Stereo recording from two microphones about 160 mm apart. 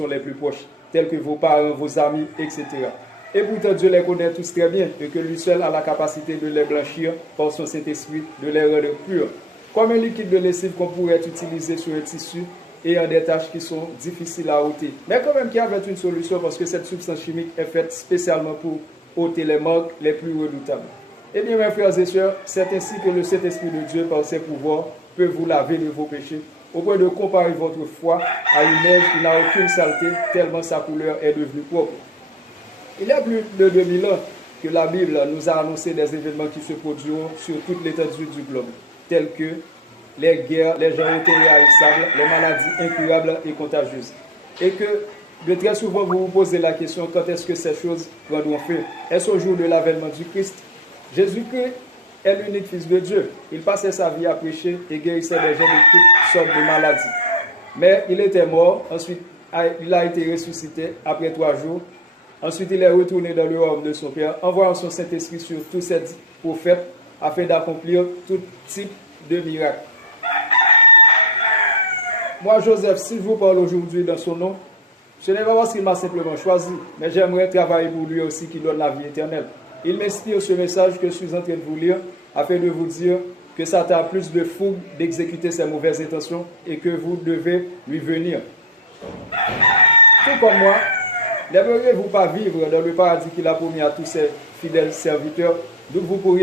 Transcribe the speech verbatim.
les plus proches, tels que vos parents, vos amis, et cetera. Et pourtant Dieu les connaît tous très bien et que lui seul a la capacité de les blanchir par son Saint-Esprit, de les rendre purs. Comme un liquide de lessive qu'on pourrait utiliser sur un tissu et en des tâches qui sont difficiles à ôter. Mais quand même qu'il y avait une solution parce que cette substance chimique est faite spécialement pour ôter les marques les plus redoutables. Eh bien mes frères et sœurs, c'est ainsi que le Saint-Esprit de Dieu par ses pouvoirs peut vous laver de vos péchés au point de comparer votre foi à une neige qui n'a aucune saleté tellement sa couleur est devenue propre. Il y a plus de deux mille ans que la Bible nous a annoncé des événements qui se produiront sur toute l'étendue du globe, tels que les guerres, les gens inhaïssables, les maladies incurables et contagieuses. Et que de très souvent vous vous posez la question quand est-ce que ces choses prendront fin? Est-ce au jour de l'avènement du Christ? Jésus-Christ est l'unique Fils de Dieu. Il passait sa vie à prêcher et guérissait les gens de toutes sortes de maladies. Mais il était mort, ensuite il a été ressuscité après trois jours. Ensuite, il est retourné dans le royaume de son Père, envoyant son Saint-Esprit sur tous ses prophètes afin d'accomplir tout type de miracles. Moi, Joseph, s'il vous parle aujourd'hui dans son nom, ce n'est pas parce qu'il m'a simplement choisi, mais j'aimerais travailler pour lui aussi qui donne la vie éternelle. Il m'inspire ce message que je suis en train de vous lire afin de vous dire que Satan a plus de fougue d'exécuter ses mauvaises intentions et que vous devez lui venir. Tout comme moi, n'aimeriez-vous pas vivre dans le paradis qu'il a promis à tous ses fidèles serviteurs, d'où vous pourriez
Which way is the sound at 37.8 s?
15° left (ahead or behind).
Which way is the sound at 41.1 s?
35° left (ahead or behind).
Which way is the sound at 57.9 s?
15° left (ahead or behind).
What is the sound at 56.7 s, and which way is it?
Speech, 15° left (ahead or behind).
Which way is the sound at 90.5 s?
30° left (ahead or behind).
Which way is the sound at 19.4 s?
15° left (ahead or behind).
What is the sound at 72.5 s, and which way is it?
A man's voice, 15° left (ahead or behind).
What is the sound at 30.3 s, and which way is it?
Speech, 15° left (ahead or behind).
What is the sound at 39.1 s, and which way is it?
Speech, 15° left (ahead or behind).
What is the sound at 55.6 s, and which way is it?
Speech, 35° left (ahead or behind).